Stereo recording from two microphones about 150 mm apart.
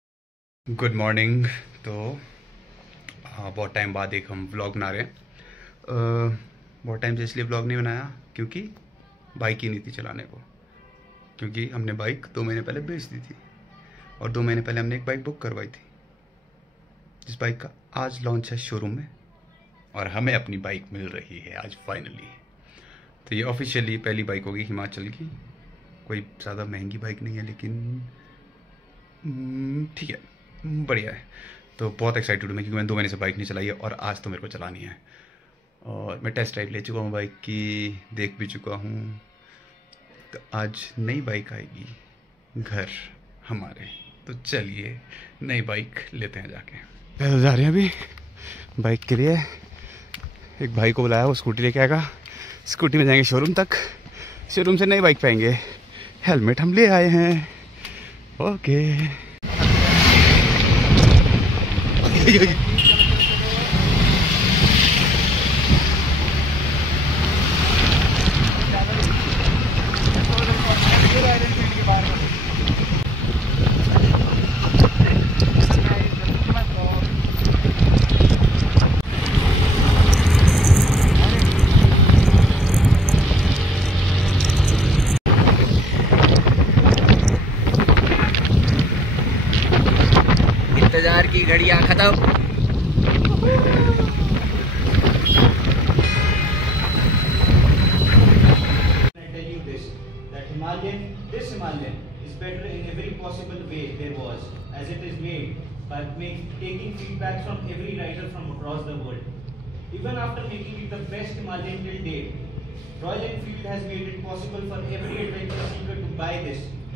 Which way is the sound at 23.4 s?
10° right (ahead or behind).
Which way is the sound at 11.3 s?
10° right (ahead or behind).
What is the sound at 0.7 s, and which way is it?
Speech, 10° right (ahead or behind).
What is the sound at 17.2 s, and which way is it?
Speech, 10° right (ahead or behind).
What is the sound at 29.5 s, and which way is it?
Speech, 10° right (ahead or behind).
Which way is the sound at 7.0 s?
5° right (ahead or behind).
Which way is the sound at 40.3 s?
10° right (ahead or behind).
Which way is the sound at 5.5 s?
10° right (ahead or behind).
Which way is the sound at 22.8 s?
10° right (ahead or behind).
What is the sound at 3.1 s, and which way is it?
Speech, 10° right (ahead or behind).